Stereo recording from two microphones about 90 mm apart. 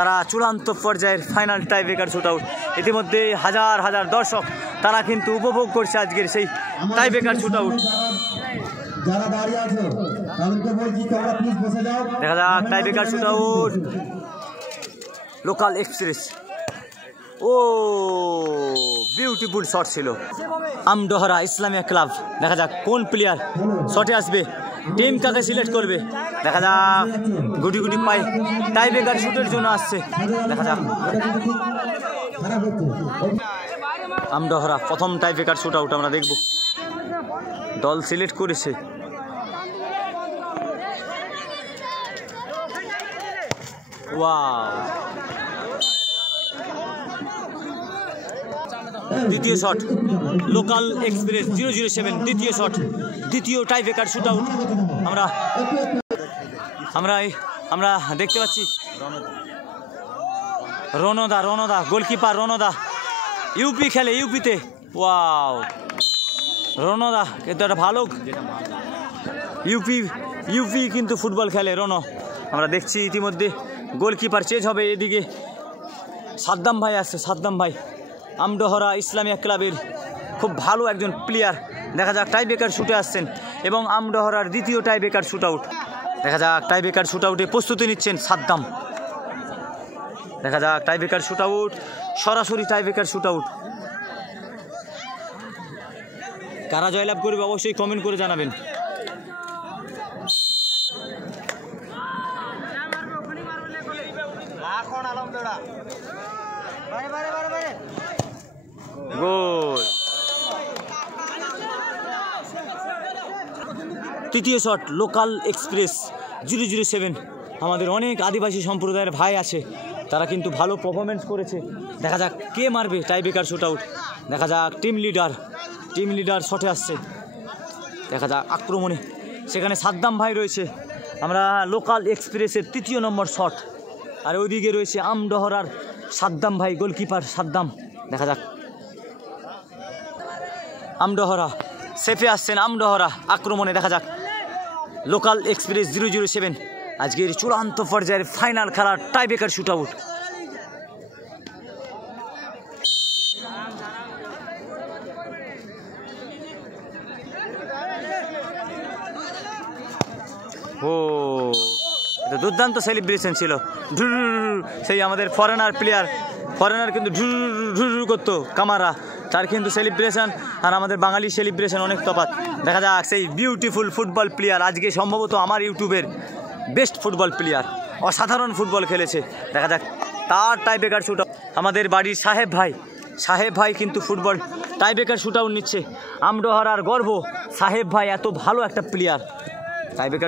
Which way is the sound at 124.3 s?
75° left (ahead or behind).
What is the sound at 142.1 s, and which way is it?
A man's voice, 50° left (ahead or behind).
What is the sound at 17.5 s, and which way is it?
A man's voice, 40° left (ahead or behind).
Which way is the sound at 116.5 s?
90° left.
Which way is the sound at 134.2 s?
60° left (ahead or behind).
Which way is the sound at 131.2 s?
30° left (ahead or behind).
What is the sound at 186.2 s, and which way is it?
A man's voice, 20° left (ahead or behind).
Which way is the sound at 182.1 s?
20° left (ahead or behind).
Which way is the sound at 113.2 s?
45° left (ahead or behind).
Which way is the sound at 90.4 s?
35° left (ahead or behind).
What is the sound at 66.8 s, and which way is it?
A man's voice, 90° left.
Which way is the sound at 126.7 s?
60° left (ahead or behind).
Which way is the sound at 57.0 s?
70° left (ahead or behind).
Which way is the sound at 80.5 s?
45° left (ahead or behind).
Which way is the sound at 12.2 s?
25° left (ahead or behind).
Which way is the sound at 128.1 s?
65° left (ahead or behind).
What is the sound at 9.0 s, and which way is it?
A man's voice, 40° left (ahead or behind).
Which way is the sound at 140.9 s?
60° left (ahead or behind).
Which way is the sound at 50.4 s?
80° left.